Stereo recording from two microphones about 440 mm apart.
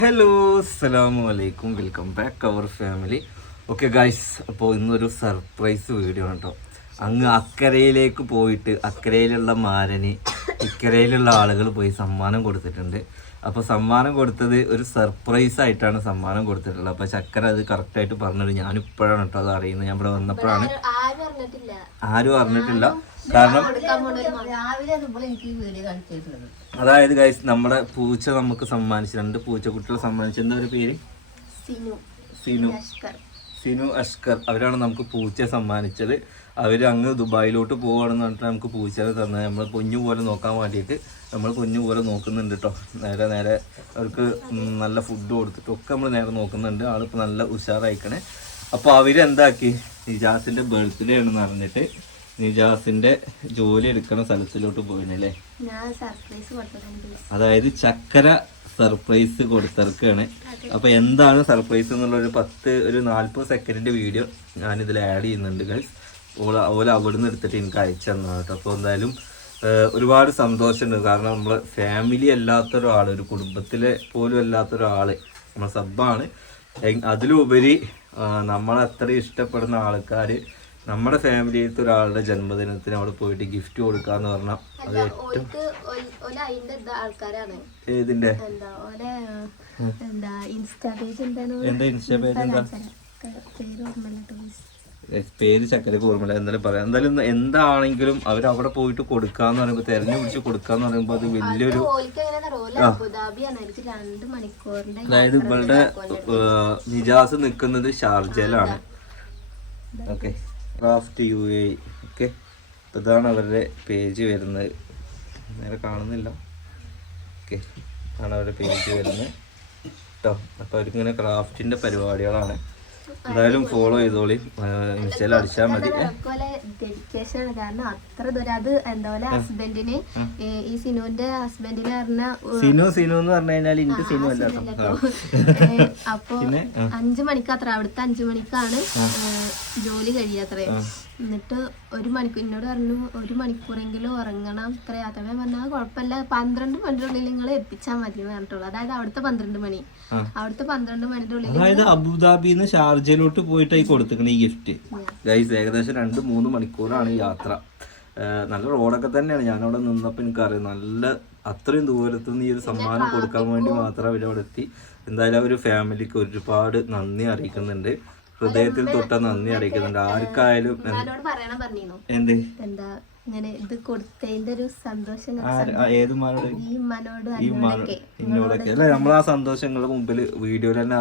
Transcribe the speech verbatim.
Hello അസ്സലാമു അലൈക്കും, welcome back അവർ family. Okay guys, അപ്പോൾ ഇന്നൊരു സർപ്രൈസ് വീഡിയോ ആണ് കേട്ടോ. അങ്ങ് അക്കരയിലേക്ക് പോയിട്ട് അക്കരയിലുള്ള മാരന് ഇക്കരയിലുള്ള ആളുകൾ പോയി സമ്മാനം കൊടുത്തിട്ടുണ്ട്. അപ്പോൾ സമ്മാനം കൊടുത്തത് ഒരു സർപ്രൈസ് ആയിട്ടാണ് സമ്മാനം കൊടുത്തിട്ടുള്ളത്. അപ്പോൾ ചക്കര അത് കറക്റ്റായിട്ട് പറഞ്ഞത് ഞാനിപ്പോഴാണ് കേട്ടോ അത് അറിയുന്നത്. ഞാൻ ഇവിടെ വന്നപ്പോഴാണ്. ആരും അറിഞ്ഞിട്ടില്ല. കാരണം അതായത് ഗൈസ്, നമ്മുടെ പൂച്ച നമുക്ക് സമ്മാനിച്ചിട്ടുണ്ട്. പൂച്ചക്കുട്ടികളെ സമ്മാനിച്ച എന്താ ഒരു പേര്? സിനു സിനു അഷ്കർ. അവരാണ് നമുക്ക് പൂച്ചയെ സമ്മാനിച്ചത്. അവർ അങ്ങ് ദുബായിലോട്ട് പോവുകയാണെന്ന് പറഞ്ഞിട്ട് നമുക്ക് പൂച്ചനെ തന്നത്. നമ്മൾ കുഞ്ഞു പോലെ നോക്കാൻ വേണ്ടിയിട്ട് നമ്മൾ കുഞ്ഞു പോലെ നോക്കുന്നുണ്ട് കേട്ടോ. നേരെ നേരെ അവർക്ക് നല്ല ഫുഡ് കൊടുത്തിട്ടൊക്കെ നമ്മൾ നേരെ നോക്കുന്നുണ്ട്. ആളിപ്പോൾ നല്ല ഉഷാറായിക്കണേ. അപ്പോൾ അവരെന്താക്കി, നിജാസിൻ്റെ ബർത്ത്ഡേ ആണെന്ന് അറിഞ്ഞിട്ട് നിജാസിന്റെ ജോലി എടുക്കുന്ന സ്ഥലത്തിലോട്ട് പോയിനല്ലേ. അതായത് ചക്കര സർപ്രൈസ് കൊടുത്തിറക്കാണ്. അപ്പൊ എന്താണ് സർപ്രൈസ് എന്നുള്ള ഒരു പത്ത് ഒരു നാല്പത് സെക്കൻഡിന്റെ വീഡിയോ ഞാനിതിൽ ആഡ് ചെയ്യുന്നുണ്ട് ഗൈസ്. ഓല ഓല അവിടുന്ന് എടുത്തിട്ട് എനിക്ക് അയച്ചു തന്നാണ് കേട്ടോ. അപ്പോൾ എന്തായാലും ഒരുപാട് സന്തോഷമുണ്ട്. കാരണം നമ്മളെ ഫാമിലി അല്ലാത്തൊരാൾ, ഒരു കുടുംബത്തിലെ പോലും അല്ലാത്തൊരാൾ നമ്മളെ സബ്ബാണ്. അതിലുപരി നമ്മളെ അത്രയും ഇഷ്ടപ്പെടുന്ന ആൾക്കാർ നമ്മുടെ ഫാമിലിയിലത്തെ ഒരാളുടെ ജന്മദിനത്തിന് അവിടെ പോയിട്ട് ഗിഫ്റ്റ് കൊടുക്കാന്ന് പറഞ്ഞാൽ അത് ഏറ്റവും ഏതിന്റെ എന്താ ഇൻസ്റ്റാ പേജ് എന്താ പേര് ചക്കരക്ക് ഓർമ്മയില്ല. എന്തായാലും പറയാം. എന്തായാലും എന്താണെങ്കിലും അവർ അവിടെ പോയിട്ട് കൊടുക്കാന്ന് പറയുമ്പോൾ, തെരഞ്ഞു പിടിച്ച് കൊടുക്കാന്ന് പറയുമ്പോൾ അത് വലിയൊരു, അതായത് ഇവളുടെ നിജാസ് നിൽക്കുന്നത് ഷാർജയിലാണ്. Okay, craft U A. Okay, ഇതാണ് അവരുടെ പേജ് വരുന്നത്. നേരെ കാണുന്നില്ല. ഓക്കെ, ആണ് അവരുടെ പേജ് വരുന്നത് കേട്ടോ. അപ്പോൾ അവർക്കിങ്ങനെ ക്രാഫ്റ്റിൻ്റെ പരിപാടികളാണ്. എന്തായാലും ഫോളോ ചെയ്തോളി, ഇൻസ്റ്റയിൽ അടിച്ചാൽ മതി. ഡെഡിക്കേഷൻ കാരണം അത്ര ദൂരം അത് എന്താ പറയുക, ഹസ്ബൻഡിന് ഈ സിനുവിന്റെ ഹസ്ബൻഡിന് പറഞ്ഞ സിനു സിനു എന്ന് പറഞ്ഞു കഴിഞ്ഞാൽ എനിക്ക് സിനു അല്ല. അപ്പൊ അഞ്ചു മണിക്ക് അത്ര അവിടുത്തെ അഞ്ചു മണിക്കാണ് ജോലി കഴിയാത്രേ. എന്നിട്ട് ഒരു മണിക്കൂർ എന്നോട് പറഞ്ഞു ഒരു മണിക്കൂറെങ്കിലും ഉറങ്ങണം ഇത്ര യാത്ര. പറഞ്ഞാൽ കുഴപ്പമില്ല, പന്ത്രണ്ട് മണിയുടെ ഉള്ളിൽ നിങ്ങൾ എത്തിച്ചാൽ മതി എന്ന് പറഞ്ഞിട്ടുള്ളൂ. അതായത് അവിടുത്തെ പന്ത്രണ്ട് മണി അവിടുത്തെ പന്ത്രണ്ട് മണിയുടെ ഉള്ളിൽ, അതായത് അബുദാബിന്ന് ഷാർജയിലോട്ട് പോയിട്ടായി കൊടുത്തിരിക്കണ ഈ ഗിഫ്റ്റ് ഗൈസ്. ഏകദേശം രണ്ട് മൂന്ന് മണിക്കൂറാണ് യാത്ര. നല്ല റോഡൊക്കെ തന്നെയാണ്. ഞാനവിടെ നിന്നപ്പോൾ എനിക്കറിയാം നല്ല അത്രയും ദൂരത്തുനിന്ന് ഈ ഒരു സമ്മാനം കൊടുക്കാൻ വേണ്ടി മാത്രം അവരവിടെ എത്തി. എന്തായാലും അവർ ഫാമിലിക്ക് ഒരുപാട് നന്ദി അറിയിക്കുന്നുണ്ട്. ഹൃദയത്തിൽ തൊട്ട നന്ദി അറിയിക്കുന്നുണ്ട്. ആർക്കായാലും എന്ത് എന്താ ഇങ്ങനെ ഇത് കൊടുത്തതിന്റെ ഒരു സന്തോഷം ഏതുമാരോട് ഈ മനോട് ഇന്നോടൊക്കെ അല്ലെ നമ്മൾ ആ സന്തോഷങ്ങളുടെ മുമ്പിൽ വീഡിയോയിൽ തന്നെ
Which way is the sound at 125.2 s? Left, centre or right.
Centre.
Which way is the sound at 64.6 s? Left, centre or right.
Centre.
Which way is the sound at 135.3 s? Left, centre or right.
Centre.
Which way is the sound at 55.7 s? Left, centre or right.
Centre.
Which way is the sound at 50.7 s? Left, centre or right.
Centre.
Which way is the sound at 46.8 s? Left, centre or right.
Left.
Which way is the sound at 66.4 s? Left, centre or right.
Left.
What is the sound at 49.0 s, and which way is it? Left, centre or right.
Speech, centre.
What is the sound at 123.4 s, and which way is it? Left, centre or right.
Speech, centre.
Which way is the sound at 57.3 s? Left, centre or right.
Centre.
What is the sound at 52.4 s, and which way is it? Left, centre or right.
Speech, centre.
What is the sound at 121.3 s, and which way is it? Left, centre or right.
Speech, left.